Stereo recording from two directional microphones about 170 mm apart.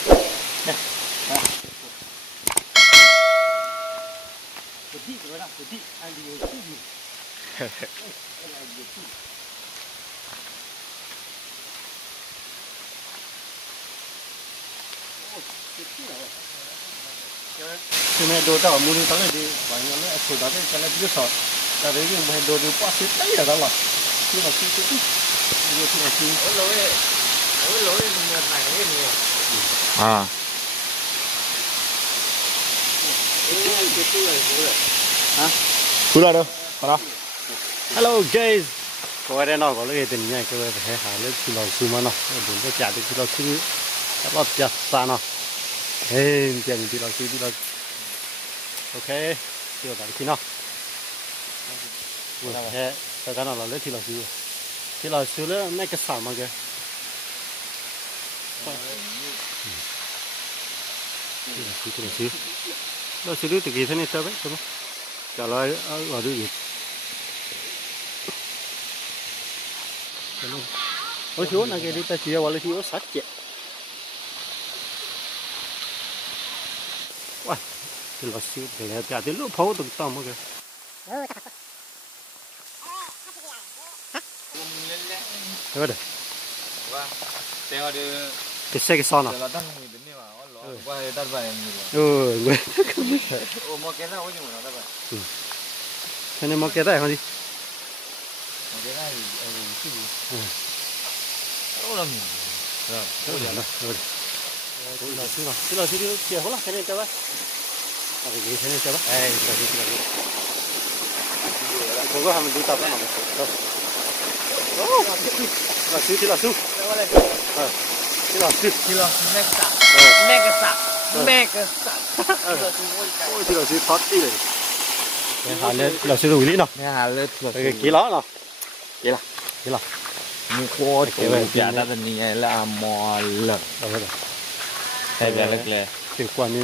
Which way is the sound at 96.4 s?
10° left (ahead or behind).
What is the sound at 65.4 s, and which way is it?
Speech, centre (ahead or behind).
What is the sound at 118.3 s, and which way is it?
Speech, centre (ahead or behind).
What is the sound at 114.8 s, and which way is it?
Stream, centre (ahead or behind).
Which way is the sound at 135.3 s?
30° left (ahead or behind).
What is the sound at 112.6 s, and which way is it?
Speech, 10° right (ahead or behind).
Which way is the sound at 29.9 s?
5° right (ahead or behind).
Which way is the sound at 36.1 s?
25° right (ahead or behind).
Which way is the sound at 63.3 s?
Centre (ahead or behind).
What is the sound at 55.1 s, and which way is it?
Speech, 5° right (ahead or behind).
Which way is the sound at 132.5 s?
35° left (ahead or behind).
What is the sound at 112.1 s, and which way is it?
Speech, 5° right (ahead or behind).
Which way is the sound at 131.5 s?
30° left (ahead or behind).